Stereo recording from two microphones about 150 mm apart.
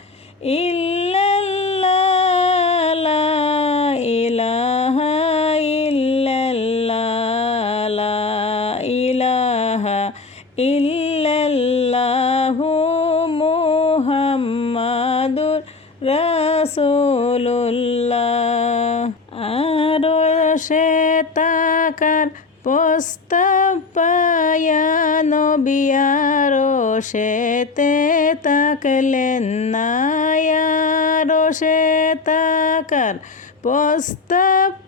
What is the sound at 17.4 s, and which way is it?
Mantra, 40° left (ahead or behind).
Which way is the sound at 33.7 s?
60° left (ahead or behind).